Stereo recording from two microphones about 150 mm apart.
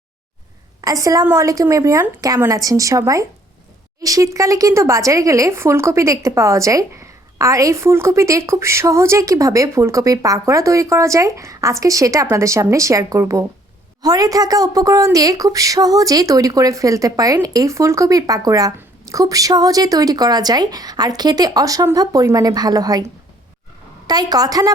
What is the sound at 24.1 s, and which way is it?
A woman's voice, 25° right (ahead or behind).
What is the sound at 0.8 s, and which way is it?
Speech, 20° right (ahead or behind).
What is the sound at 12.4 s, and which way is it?
A woman's voice, 20° right (ahead or behind).